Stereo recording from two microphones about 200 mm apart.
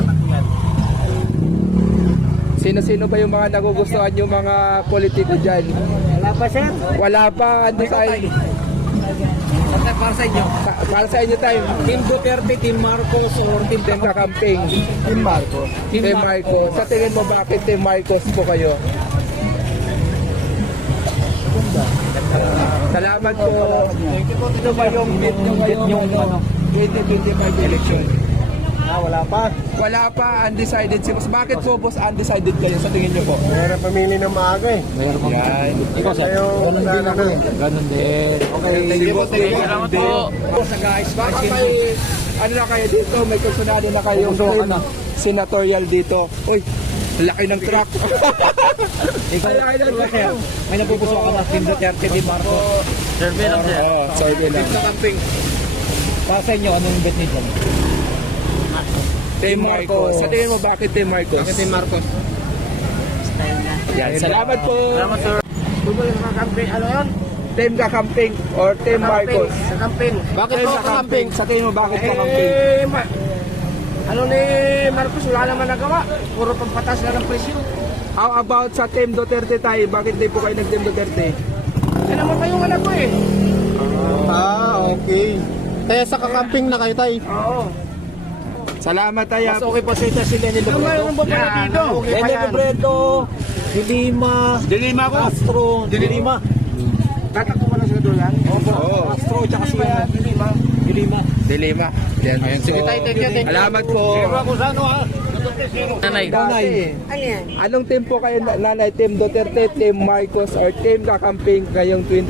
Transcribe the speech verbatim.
Sino-sino ba yung mga nagugustuhan yung mga politiko dyan? Wala pa, sir. Wala pa. Ano sa inyo? Para sa inyo. Para sa inyo tayo. Team Duterte, Team Marcos, or Team Kakamping? Team Marcos. Team, Team Marcos. Sa tingin mo bakit Team Marcos po kayo? Salamat po. Ito ba yung yung twenty twenty-five election? Ah, wala pa. Wala pa, undecided si boss. Bakit po boss undecided kayo sa tingin niyo po? Mayroon pamili ng maaga eh. Mayroon yan. Ikaw sir. Ganun din ako eh. Ganun din. Okay. Thank you po. Salamat po. Sa guys, baka may ano na kayo dito, may konsunado na kayong senatorial dito. Uy, laki ng truck. Ikaw, sir. May napupuso ka na Team Duterte, Team Marcos. Survey lang sir. Oo, survey lang. Team Kakamping. Para sa inyo, anong bet nito? Team Marcos. Sa tingin mo bakit Team Marcos? Bakit Team Marcos? Yan, salamat po. Salamat sir. Team Kakamping, ano yun? Team Kakamping or Team Marcos? Kakamping. Bakit po Kakamping? Sa tingin mo bakit Kakamping? Eh, ano ni Marcos, wala naman nagawa. Puro pampatas na ng presyo. How about sa Team Duterte tayo? Bakit di po kayo nag-Team Duterte? Yan naman pa yung anak ko eh. Ah, okay. Kaya sa Kakamping na kayo tayo? Oo. Salamat tayo. Mas okay po siya si Lenny Robredo. Mayroon ba pala dito? Lenny Robredo, Dilima, Dilima ko. Castro, Dilima. Tatakbo ka na sa doon? Oo. Castro, tsaka si Dilima. Dilima. Dilima. Sige tayo, thank you. Salamat po. Ako sa ano ha? Nanay. Nanay. Anong team po kayo, nanay? Team Duterte, Team Marcos, or Team Kakamping ngayong twenty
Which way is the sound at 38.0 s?
25° right (ahead or behind).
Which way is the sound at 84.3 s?
20° left (ahead or behind).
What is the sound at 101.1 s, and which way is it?
Speech, 45° right (ahead or behind).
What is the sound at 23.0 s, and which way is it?
A man's voice, 55° left (ahead or behind).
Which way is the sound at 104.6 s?
25° right (ahead or behind).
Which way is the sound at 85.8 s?
25° left (ahead or behind).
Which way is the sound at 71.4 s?
30° right (ahead or behind).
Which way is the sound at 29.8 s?
55° right (ahead or behind).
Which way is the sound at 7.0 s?
55° left (ahead or behind).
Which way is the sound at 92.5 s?
30° right (ahead or behind).